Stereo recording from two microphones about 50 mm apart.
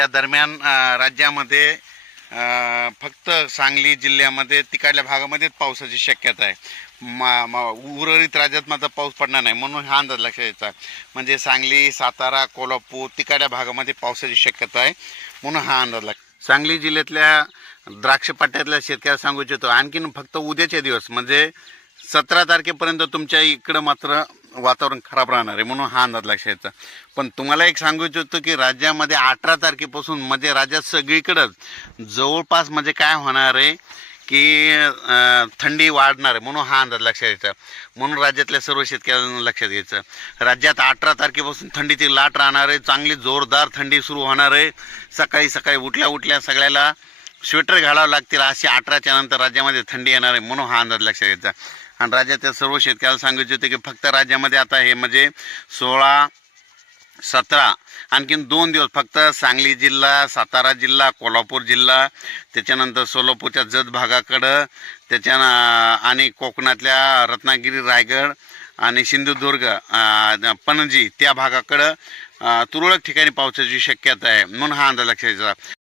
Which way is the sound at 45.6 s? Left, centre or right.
Right.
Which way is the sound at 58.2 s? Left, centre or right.
Right.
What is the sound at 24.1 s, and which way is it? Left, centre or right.
Speech, right.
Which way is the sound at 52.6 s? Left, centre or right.
Right.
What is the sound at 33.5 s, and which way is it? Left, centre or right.
A man's voice, right.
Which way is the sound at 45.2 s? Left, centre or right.
Right.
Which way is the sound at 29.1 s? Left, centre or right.
Right.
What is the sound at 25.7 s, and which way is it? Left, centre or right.
Speech, right.